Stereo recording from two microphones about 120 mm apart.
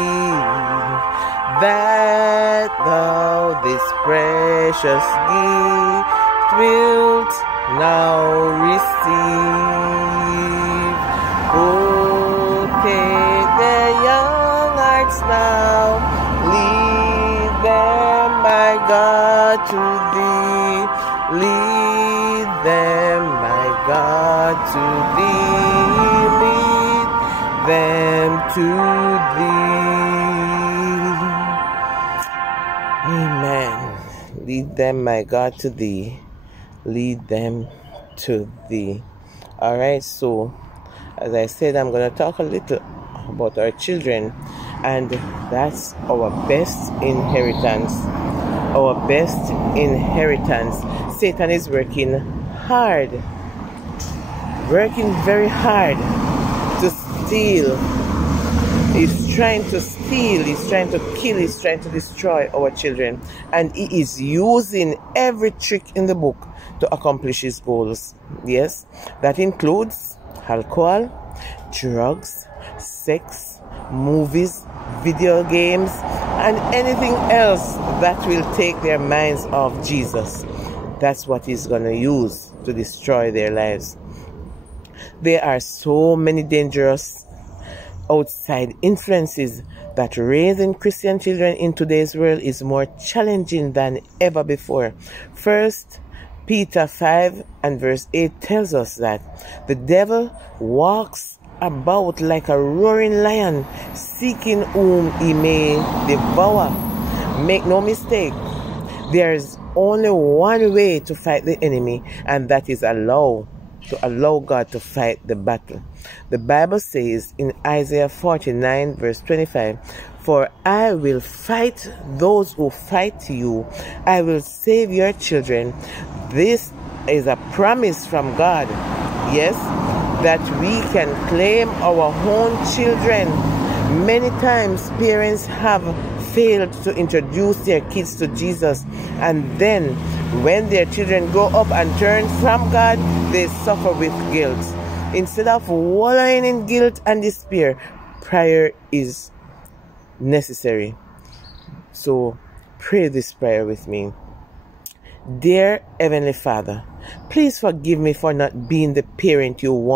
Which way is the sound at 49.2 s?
25° right (ahead or behind).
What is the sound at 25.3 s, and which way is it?
Music, 65° right (ahead or behind).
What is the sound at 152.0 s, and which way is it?
Speech, 25° left (ahead or behind).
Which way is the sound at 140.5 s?
15° left (ahead or behind).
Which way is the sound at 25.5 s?
35° right (ahead or behind).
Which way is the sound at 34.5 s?
20° left (ahead or behind).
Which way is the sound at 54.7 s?
25° left (ahead or behind).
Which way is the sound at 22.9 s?
45° right (ahead or behind).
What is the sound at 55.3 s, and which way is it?
Speech, 20° left (ahead or behind).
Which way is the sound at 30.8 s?
35° right (ahead or behind).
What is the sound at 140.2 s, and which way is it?
Vehicle, 10° left (ahead or behind).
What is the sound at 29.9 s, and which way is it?
Music, 55° right (ahead or behind).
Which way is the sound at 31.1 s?
60° right (ahead or behind).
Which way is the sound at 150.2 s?
25° left (ahead or behind).